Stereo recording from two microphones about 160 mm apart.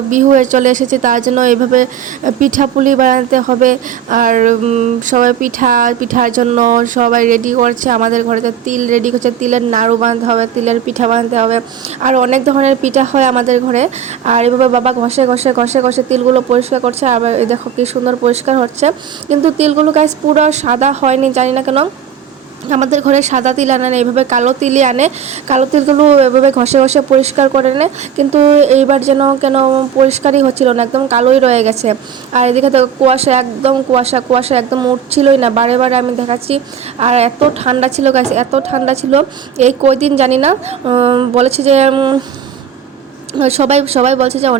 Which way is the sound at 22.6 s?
45° right (ahead or behind).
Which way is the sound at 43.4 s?
40° right (ahead or behind).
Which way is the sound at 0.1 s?
50° right (ahead or behind).